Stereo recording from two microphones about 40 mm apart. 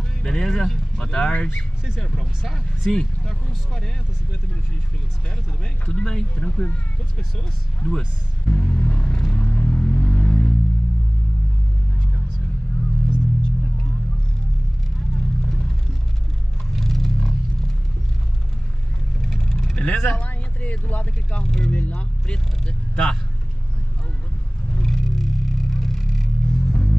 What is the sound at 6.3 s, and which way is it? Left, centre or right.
Speech, left.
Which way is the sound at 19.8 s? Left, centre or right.
Left.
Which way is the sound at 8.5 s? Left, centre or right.
Left.